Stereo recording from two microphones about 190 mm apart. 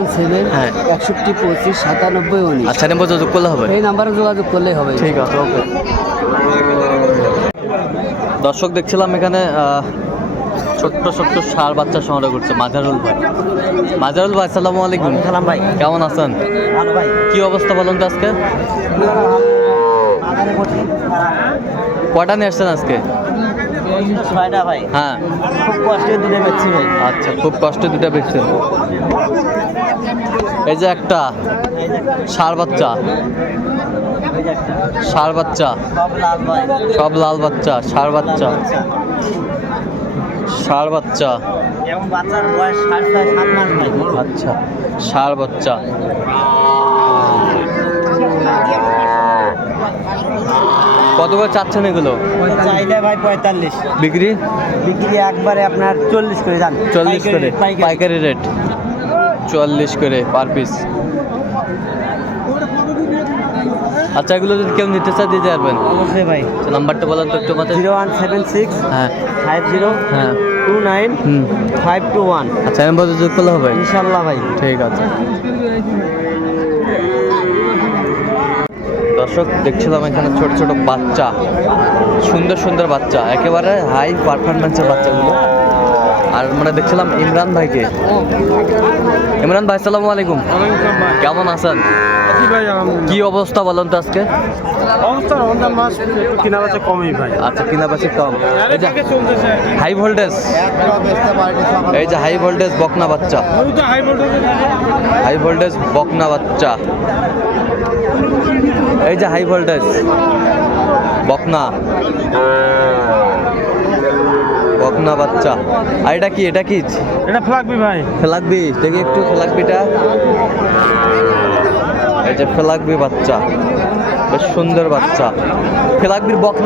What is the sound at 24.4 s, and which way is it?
A man's voice, centre (ahead or behind).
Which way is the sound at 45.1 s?
Centre (ahead or behind).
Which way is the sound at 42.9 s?
10° right (ahead or behind).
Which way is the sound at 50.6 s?
40° left (ahead or behind).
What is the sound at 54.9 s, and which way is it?
A man's voice, 15° right (ahead or behind).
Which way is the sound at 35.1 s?
Centre (ahead or behind).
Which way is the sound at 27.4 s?
5° right (ahead or behind).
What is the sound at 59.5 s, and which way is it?
Speech, centre (ahead or behind).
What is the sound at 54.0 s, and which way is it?
Speech, 10° left (ahead or behind).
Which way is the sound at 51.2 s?
Centre (ahead or behind).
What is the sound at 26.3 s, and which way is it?
Speech, 20° left (ahead or behind).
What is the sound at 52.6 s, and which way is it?
A man's voice, 40° right (ahead or behind).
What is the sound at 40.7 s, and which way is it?
A man's voice, 5° right (ahead or behind).